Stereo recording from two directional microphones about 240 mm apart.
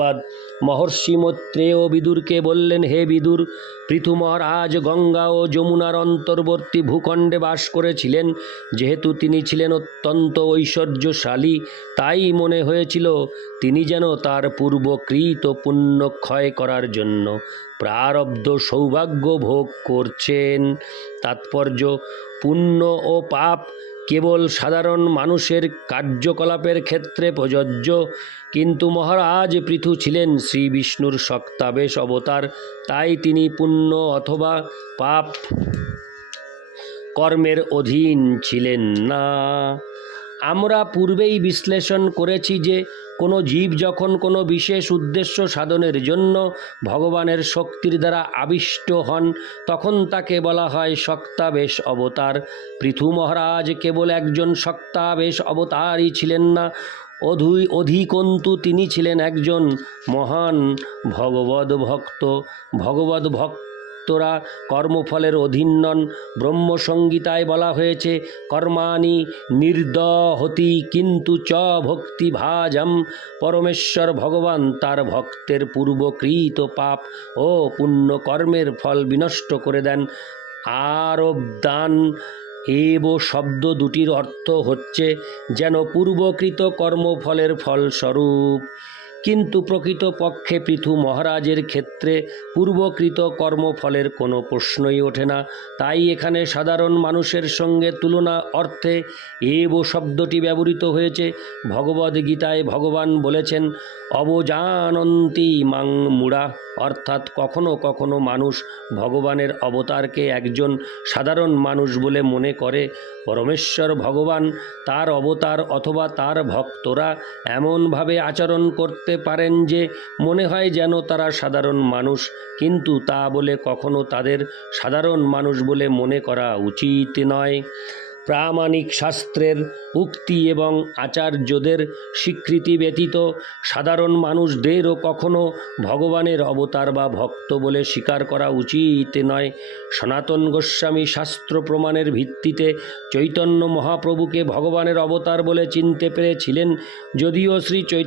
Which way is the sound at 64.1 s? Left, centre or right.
Right.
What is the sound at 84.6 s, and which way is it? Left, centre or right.
Speech, right.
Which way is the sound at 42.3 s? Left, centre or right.
Right.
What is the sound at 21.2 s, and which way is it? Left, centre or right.
A man's voice, right.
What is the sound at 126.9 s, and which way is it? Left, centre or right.
Speech, right.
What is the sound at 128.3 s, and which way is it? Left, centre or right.
Speech, right.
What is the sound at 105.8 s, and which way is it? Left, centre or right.
Speech, right.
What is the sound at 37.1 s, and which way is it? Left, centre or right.
A man's voice, right.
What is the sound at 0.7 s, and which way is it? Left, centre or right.
Speech, right.